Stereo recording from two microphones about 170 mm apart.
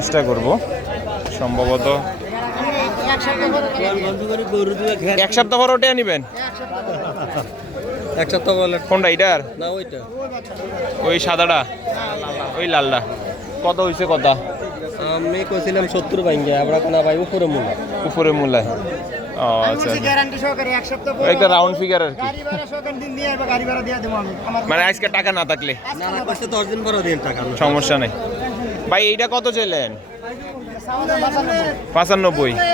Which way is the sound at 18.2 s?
20° left (ahead or behind).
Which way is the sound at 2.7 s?
75° left (ahead or behind).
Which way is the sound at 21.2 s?
20° left (ahead or behind).